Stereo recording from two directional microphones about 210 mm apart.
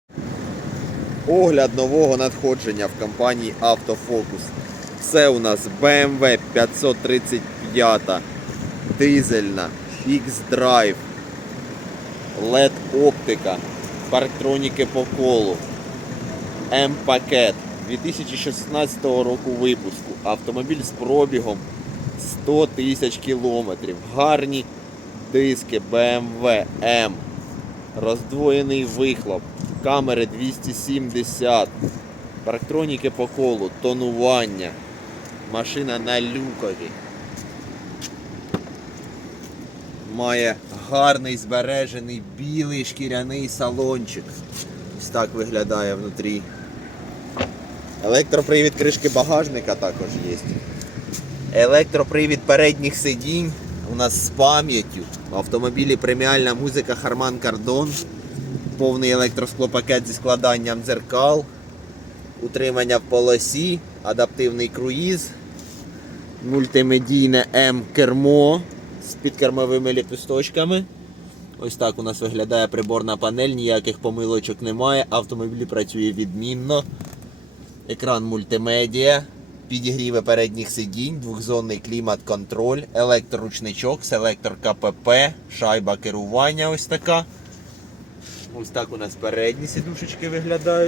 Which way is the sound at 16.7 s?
5° right (ahead or behind).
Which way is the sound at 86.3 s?
10° right (ahead or behind).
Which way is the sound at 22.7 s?
Centre (ahead or behind).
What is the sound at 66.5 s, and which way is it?
Speech, 15° right (ahead or behind).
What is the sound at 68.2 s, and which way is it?
Speech, 20° right (ahead or behind).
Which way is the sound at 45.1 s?
15° right (ahead or behind).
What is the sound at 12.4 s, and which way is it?
Speech, 5° right (ahead or behind).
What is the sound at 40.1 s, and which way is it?
Speech, centre (ahead or behind).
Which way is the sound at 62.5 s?
15° right (ahead or behind).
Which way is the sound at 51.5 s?
5° right (ahead or behind).